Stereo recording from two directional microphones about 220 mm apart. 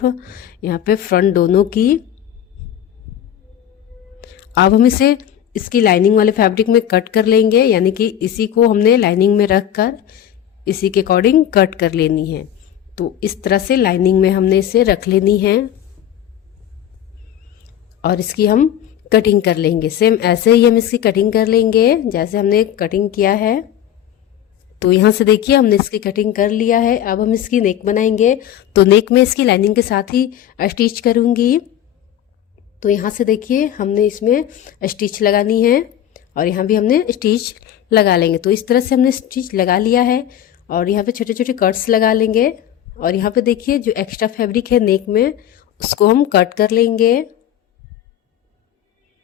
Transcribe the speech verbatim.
यहाँ पे फ्रंट दोनों की। अब हम इसे इसकी लाइनिंग वाले फैब्रिक में कट कर लेंगे, यानी कि इसी को हमने लाइनिंग में रख कर इसी के अकॉर्डिंग कट कर लेनी है। तो इस तरह से लाइनिंग में हमने इसे रख लेनी है और इसकी हम कटिंग कर लेंगे। सेम ऐसे ही हम इसकी कटिंग कर लेंगे जैसे हमने कटिंग किया है। तो यहाँ से देखिए हमने इसकी कटिंग कर लिया है। अब हम इसकी नेक बनाएंगे। तो नेक में इसकी लाइनिंग के साथ ही स्टिच करूंगी। तो यहाँ से देखिए हमने इसमें स्टिच लगानी है और यहाँ भी हमने स्टिच लगा लेंगे। तो इस तरह से हमने स्टिच लगा लिया है और यहाँ पे छोटे छोटे कट्स लगा लेंगे। और यहाँ पे देखिए जो एक्स्ट्रा फैब्रिक है नेक में उसको हम कट कर लेंगे।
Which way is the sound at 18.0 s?
45° left (ahead or behind).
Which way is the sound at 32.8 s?
35° left (ahead or behind).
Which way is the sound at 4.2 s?
50° left (ahead or behind).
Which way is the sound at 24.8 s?
50° left (ahead or behind).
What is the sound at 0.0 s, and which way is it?
A woman's voice, 40° left (ahead or behind).